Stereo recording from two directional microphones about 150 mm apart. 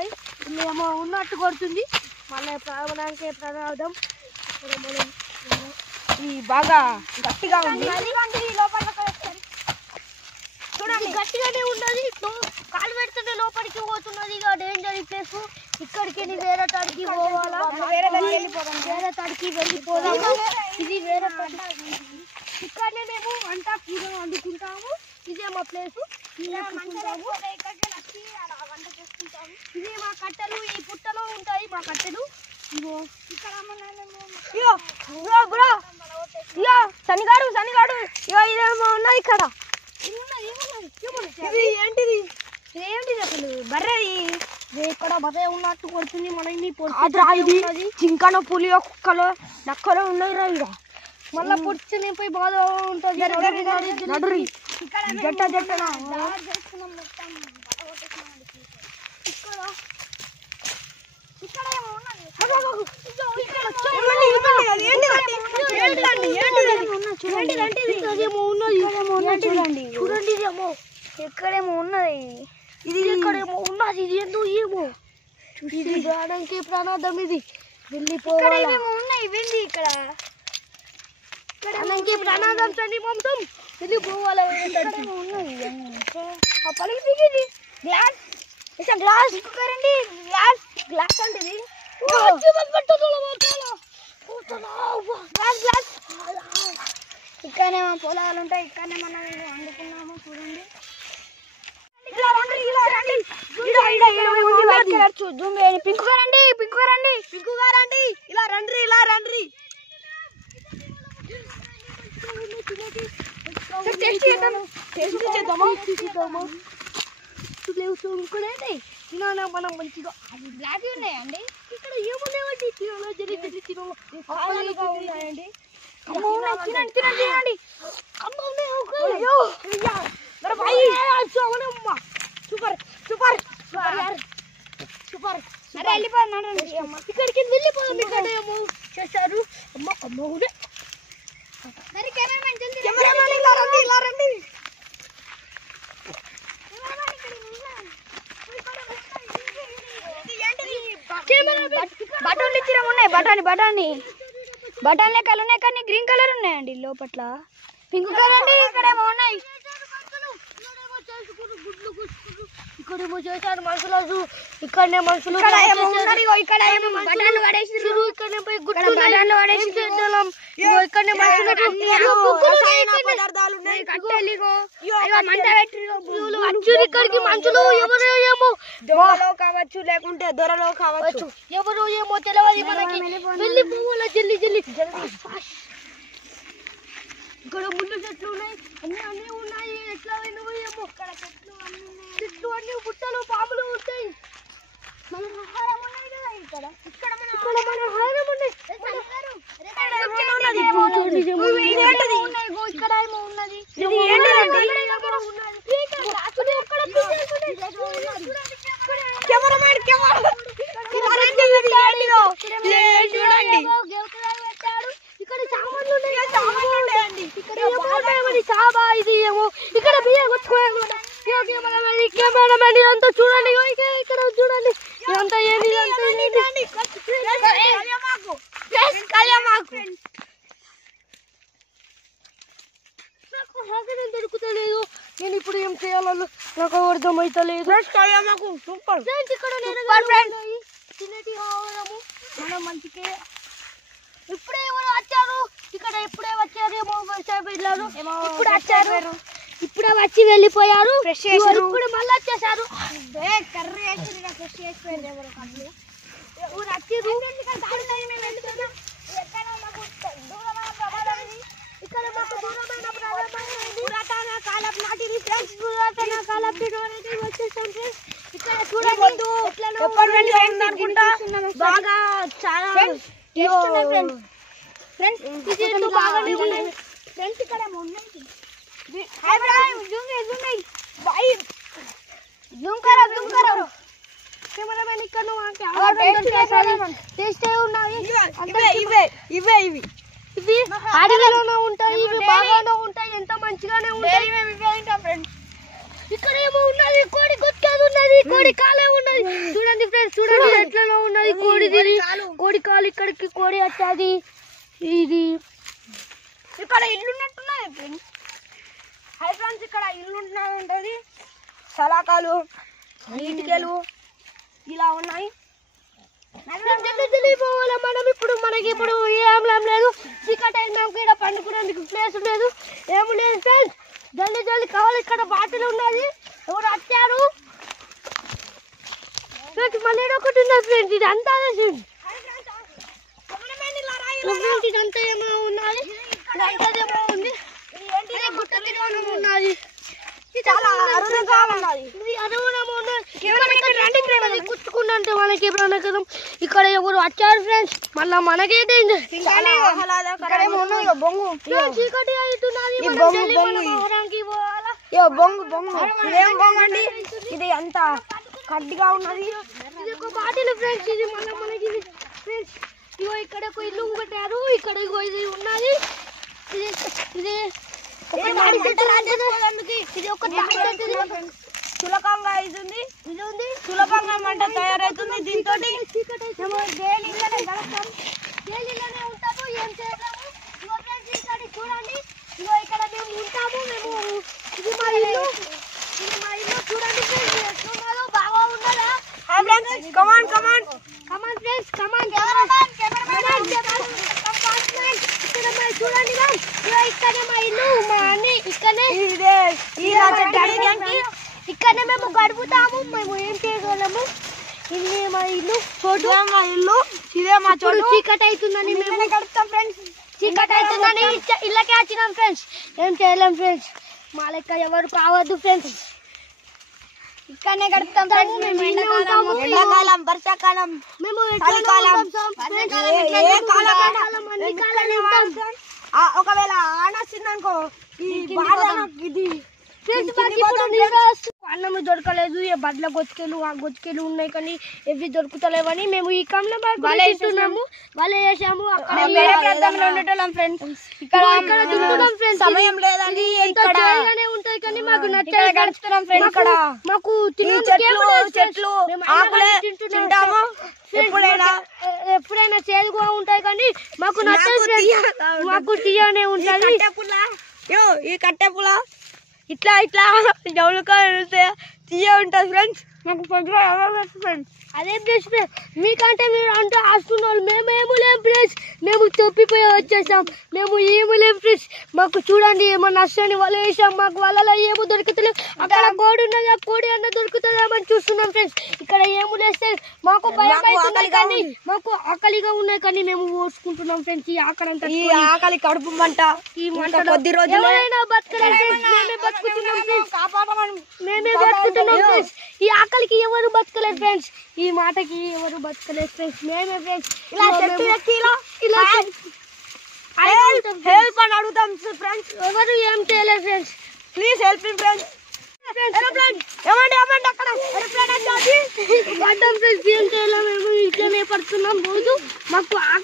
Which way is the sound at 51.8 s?
35° left (ahead or behind).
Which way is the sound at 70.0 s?
15° left (ahead or behind).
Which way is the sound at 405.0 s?
20° left (ahead or behind).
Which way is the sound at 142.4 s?
65° right (ahead or behind).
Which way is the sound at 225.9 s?
10° right (ahead or behind).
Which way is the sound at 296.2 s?
35° left (ahead or behind).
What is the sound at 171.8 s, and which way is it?
Speech, 30° left (ahead or behind).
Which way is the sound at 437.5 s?
40° left (ahead or behind).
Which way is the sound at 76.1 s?
35° left (ahead or behind).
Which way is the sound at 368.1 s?
20° left (ahead or behind).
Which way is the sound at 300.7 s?
85° left.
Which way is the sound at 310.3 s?
50° left (ahead or behind).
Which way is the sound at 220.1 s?
25° left (ahead or behind).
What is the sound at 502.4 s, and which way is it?
Speech, 30° left (ahead or behind).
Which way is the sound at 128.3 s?
15° left (ahead or behind).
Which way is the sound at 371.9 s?
10° left (ahead or behind).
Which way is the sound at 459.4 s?
5° left (ahead or behind).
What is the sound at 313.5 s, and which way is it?
Speech, 20° right (ahead or behind).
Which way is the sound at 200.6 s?
25° left (ahead or behind).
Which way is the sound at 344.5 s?
5° left (ahead or behind).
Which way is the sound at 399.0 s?
20° right (ahead or behind).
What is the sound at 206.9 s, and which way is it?
Speech, 5° right (ahead or behind).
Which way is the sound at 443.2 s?
25° left (ahead or behind).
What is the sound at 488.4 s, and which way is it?
Speech, 55° right (ahead or behind).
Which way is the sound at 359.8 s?
5° right (ahead or behind).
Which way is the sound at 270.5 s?
5° left (ahead or behind).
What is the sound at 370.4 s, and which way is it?
Speech, 40° left (ahead or behind).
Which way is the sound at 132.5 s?
10° left (ahead or behind).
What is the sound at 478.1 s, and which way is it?
Speech, 25° left (ahead or behind).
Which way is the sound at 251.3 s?
15° left (ahead or behind).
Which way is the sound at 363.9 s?
15° right (ahead or behind).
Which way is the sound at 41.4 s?
30° left (ahead or behind).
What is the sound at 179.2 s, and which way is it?
Speech, 70° left (ahead or behind).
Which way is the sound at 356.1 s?
40° left (ahead or behind).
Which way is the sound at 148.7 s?
10° left (ahead or behind).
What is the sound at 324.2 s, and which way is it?
Speech, 20° left (ahead or behind).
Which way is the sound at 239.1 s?
5° right (ahead or behind).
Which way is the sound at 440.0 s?
5° right (ahead or behind).